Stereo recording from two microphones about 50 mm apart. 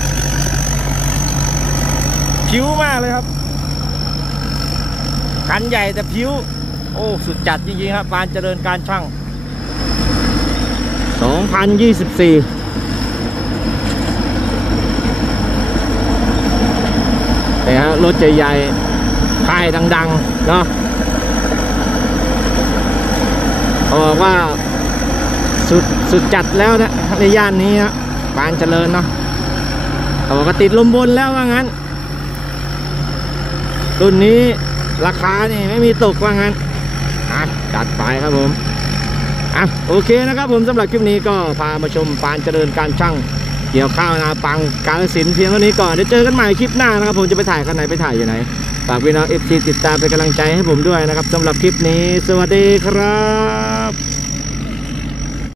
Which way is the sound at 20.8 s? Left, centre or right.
Left.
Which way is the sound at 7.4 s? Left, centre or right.
Right.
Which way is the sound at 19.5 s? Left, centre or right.
Centre.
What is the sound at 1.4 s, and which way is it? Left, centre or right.
Vehicle, left.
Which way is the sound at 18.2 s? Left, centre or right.
Centre.